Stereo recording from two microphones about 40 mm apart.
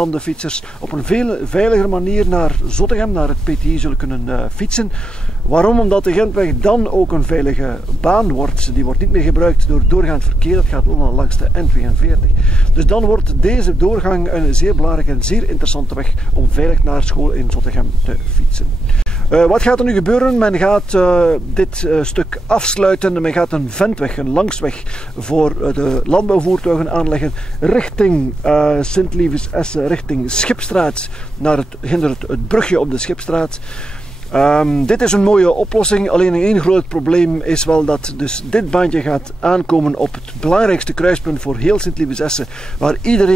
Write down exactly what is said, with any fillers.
de fietsers op een veel veiliger manier naar Zottegem, naar het P T I zullen kunnen uh, fietsen. Waarom? Omdat de Gentweg dan ook een veilige baan wordt. Die wordt niet meer gebruikt door doorgaand verkeer, dat gaat langs de N tweeënveertig. Dus dan wordt deze doorgang een zeer belangrijke en zeer interessante weg om veilig naar school in Zottegem te fietsen. Uh, wat gaat er nu gebeuren? Men gaat uh, dit uh, stuk afsluiten. Men gaat een ventweg, een langsweg voor uh, de landbouwvoertuigen aanleggen richting uh, Sint-Lievens-Essen, richting Schipstraat, naar het, het, het brugje op de Schipstraat. Um, dit is een mooie oplossing, alleen één groot probleem is wel dat dus dit baantje gaat aankomen op het belangrijkste kruispunt voor heel Sint-Lievens-Essen, waar iedereen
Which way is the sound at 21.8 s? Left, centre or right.
Left.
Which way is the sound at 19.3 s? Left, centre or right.
Left.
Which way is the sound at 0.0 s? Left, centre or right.
Left.